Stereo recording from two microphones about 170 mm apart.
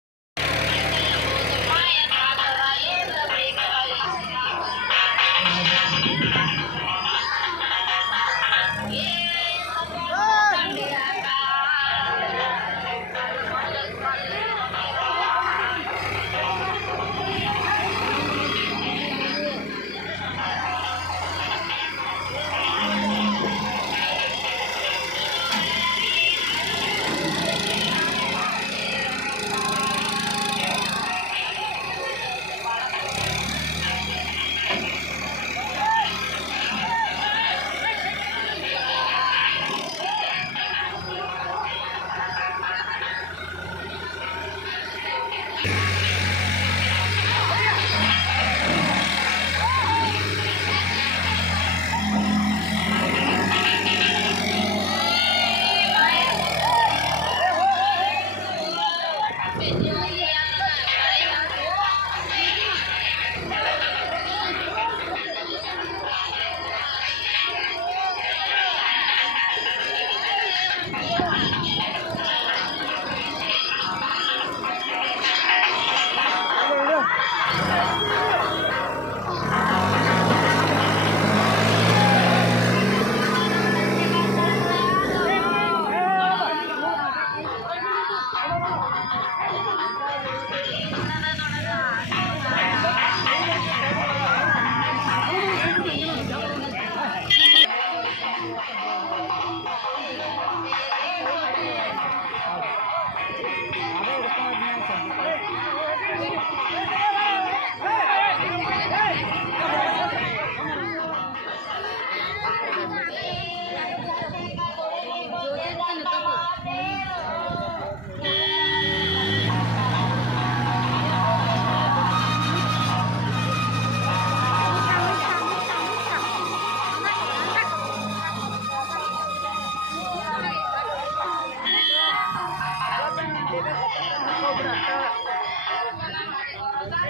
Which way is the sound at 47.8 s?
65° right (ahead or behind).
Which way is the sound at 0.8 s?
50° right (ahead or behind).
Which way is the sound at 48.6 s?
65° right (ahead or behind).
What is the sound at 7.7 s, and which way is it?
Music, 35° right (ahead or behind).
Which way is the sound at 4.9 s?
40° right (ahead or behind).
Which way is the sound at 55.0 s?
65° right (ahead or behind).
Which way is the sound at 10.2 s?
5° left (ahead or behind).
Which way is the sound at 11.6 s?
35° right (ahead or behind).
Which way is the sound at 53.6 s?
50° right (ahead or behind).